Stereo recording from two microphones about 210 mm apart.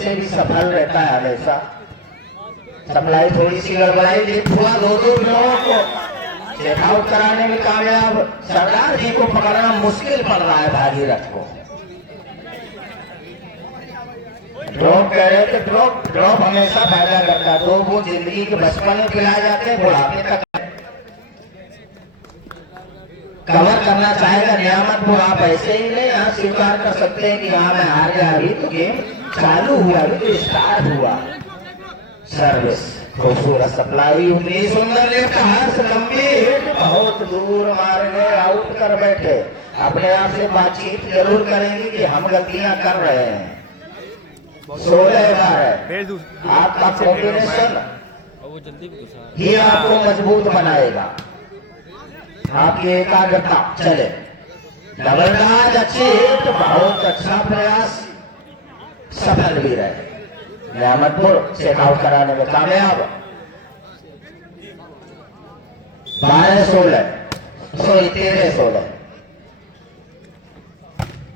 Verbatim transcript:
से भी सफल रहता है हमेशा। सप्लाई थोड़ी सी गड़बड़ाई, लिफ्ट हुआ, दो दो लोगों को चेकआउट कराने में कामयाब। सरदार जी को पकड़ना मुश्किल पड़ रहा है भागीरथ को। ड्रॉप कह रहे थे, ड्रॉप ड्रॉप हमेशा फायदा करता है। दो वो जिंदगी के बचपन में पिलाए जाते हैं, बुढ़ापे तक कवर करना चाहेगा। नियामतपुर आप ऐसे ही नहीं यहाँ स्वीकार कर सकते हैं कि यहाँ मैं हार गया। अभी तो गेम चालू हुआ, अभी तो स्टार्ट हुआ। सर्विस खूबसूरत सप्लाई, उतनी सुंदर लेफ्ट हाथ लंबी हिट, बहुत दूर मारने आउट कर बैठे। अपने आप से बातचीत जरूर करेंगे कि हम गलतियां कर रहे हैं। सोलह बार आपका कॉम्बिनेशन ही आपको मजबूत बनाएगा, आपकी एकाग्रता। चले डबल डाज, अच्छी हिट, बहुत अच्छा प्रयास, सफल भी रहे। नियामतपुर चेकआउट कराने में कामयाब। बारह सोलह सॉरी तेरह सोलह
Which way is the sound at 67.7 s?
45° left (ahead or behind).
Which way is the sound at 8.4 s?
45° left (ahead or behind).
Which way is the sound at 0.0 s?
40° left (ahead or behind).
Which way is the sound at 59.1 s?
45° left (ahead or behind).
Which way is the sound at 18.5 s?
45° left (ahead or behind).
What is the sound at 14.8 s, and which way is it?
A man's voice, 40° left (ahead or behind).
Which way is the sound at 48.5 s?
30° left (ahead or behind).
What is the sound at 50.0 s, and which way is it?
A man's voice, 40° left (ahead or behind).